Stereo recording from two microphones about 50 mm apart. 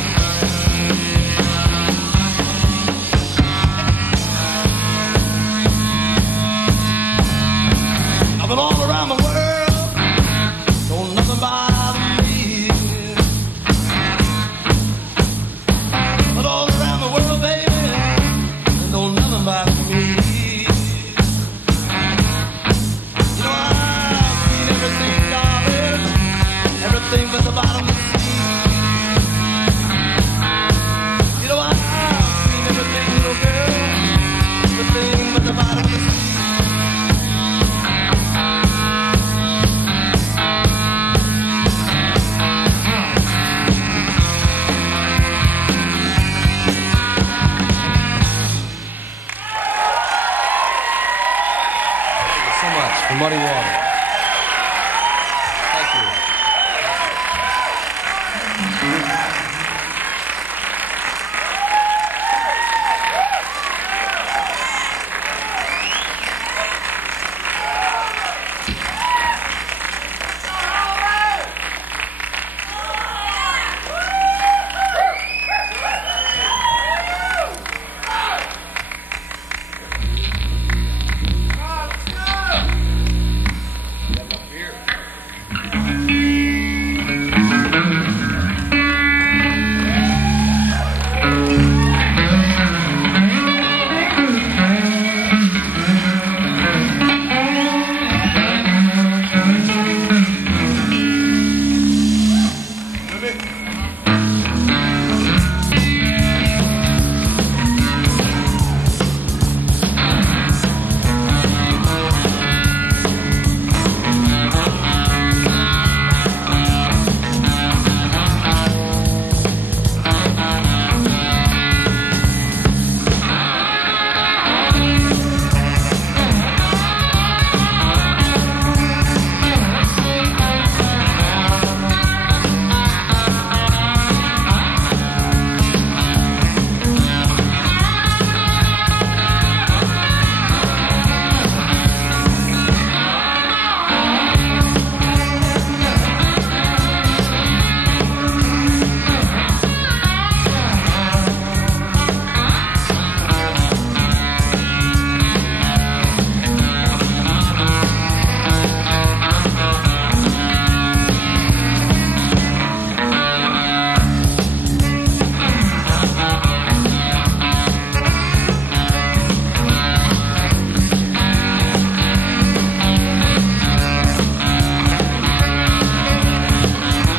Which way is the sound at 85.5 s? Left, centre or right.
Right.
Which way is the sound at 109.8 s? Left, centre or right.
Right.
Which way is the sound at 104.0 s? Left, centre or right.
Right.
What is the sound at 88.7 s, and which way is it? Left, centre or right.
Music, right.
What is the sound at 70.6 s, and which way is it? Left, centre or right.
Applause, right.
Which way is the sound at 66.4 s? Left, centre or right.
Right.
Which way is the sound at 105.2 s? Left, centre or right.
Right.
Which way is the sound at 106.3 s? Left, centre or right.
Right.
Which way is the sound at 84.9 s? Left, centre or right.
Right.